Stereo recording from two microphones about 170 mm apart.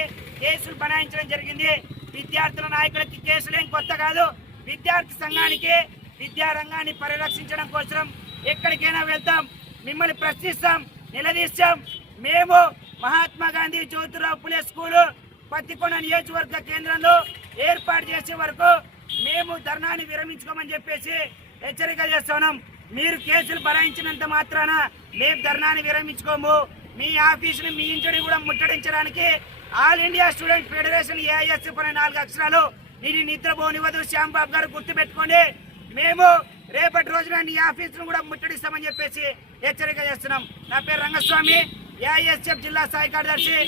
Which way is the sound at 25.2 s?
25° right (ahead or behind).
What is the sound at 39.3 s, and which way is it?
Speech, 25° right (ahead or behind).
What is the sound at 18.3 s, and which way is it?
Speech, 10° right (ahead or behind).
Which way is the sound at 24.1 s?
10° right (ahead or behind).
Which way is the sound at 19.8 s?
30° right (ahead or behind).